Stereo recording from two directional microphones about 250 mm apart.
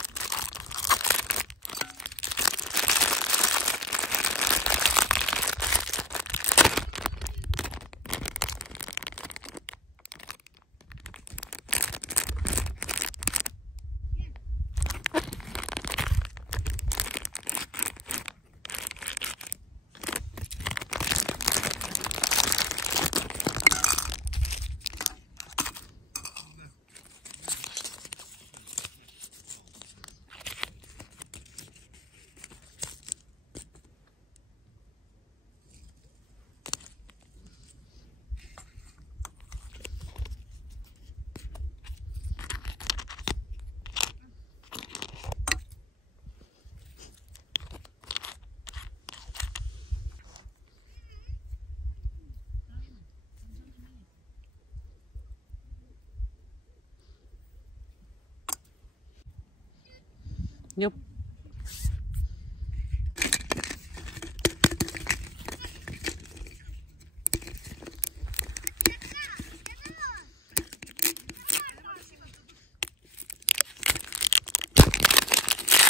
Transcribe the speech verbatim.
Nhúc.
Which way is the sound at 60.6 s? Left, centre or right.
Centre.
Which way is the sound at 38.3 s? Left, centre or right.
Centre.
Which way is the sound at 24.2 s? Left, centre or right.
Left.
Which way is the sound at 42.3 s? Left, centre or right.
Centre.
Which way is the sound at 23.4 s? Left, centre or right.
Centre.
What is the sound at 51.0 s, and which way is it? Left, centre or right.
Cat, right.